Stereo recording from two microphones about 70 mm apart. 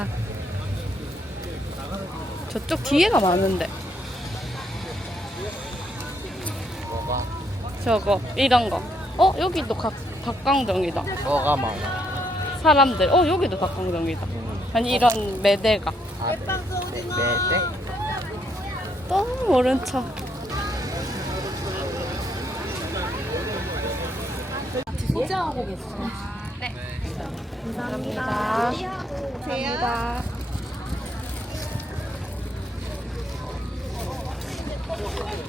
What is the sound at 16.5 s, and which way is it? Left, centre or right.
Speech, left.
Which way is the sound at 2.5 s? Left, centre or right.
Centre.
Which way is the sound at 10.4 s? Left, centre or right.
Centre.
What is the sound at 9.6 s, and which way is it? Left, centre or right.
Speech, left.